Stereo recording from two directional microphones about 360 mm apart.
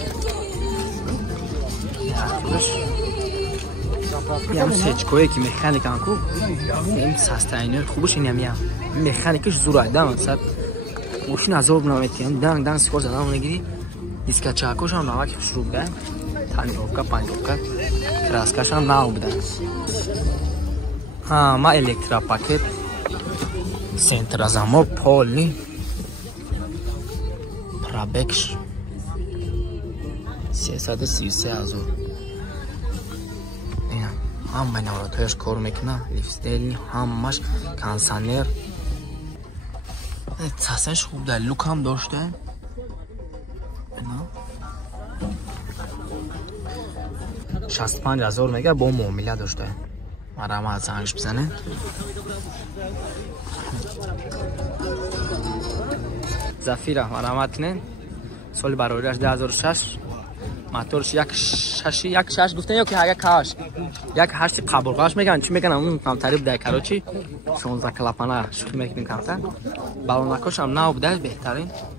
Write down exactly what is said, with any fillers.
Nah, هم سيتشكوي كي ميكانيك انكو هم ساستاينر خوبش نميا ميكانيكش زورا دام صار وش نازور بنامتيان دان دان سكور زدم نگیری دیسکاچاکوش هم ناواک شروع بودن تانیروفکا پانیروفکا کراسکاش هم ناو بودن ها ما الکترا پاکت سنتر ازامو پولنی پرابکش سیصد و سی و سه ازور هم بینوراتویش کار میکنه لیفستیلنی همش کانسانر ساسش خوب در لوک هم داشته شصت و پنج هزار میگه با معامله داشته مرا ما زنگش بزنه زفیره مرامت نه سال برایش ده هزار و شش موتورش یک شش یک شش گفتن یا که یک کاش یک هشت قبرقاش میگن چی میگن اون کم تعریف در کراچی شانزده کلاپانه شوخی میکنیم کمتر بالونکاش هم نو بوده بهترین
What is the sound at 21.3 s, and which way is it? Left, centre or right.
Speech, centre.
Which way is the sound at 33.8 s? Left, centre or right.
Centre.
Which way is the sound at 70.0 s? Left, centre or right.
Centre.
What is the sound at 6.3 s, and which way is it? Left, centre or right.
Speech, left.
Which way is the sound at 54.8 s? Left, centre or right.
Centre.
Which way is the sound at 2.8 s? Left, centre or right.
Left.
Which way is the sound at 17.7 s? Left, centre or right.
Left.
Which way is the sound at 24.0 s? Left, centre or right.
Centre.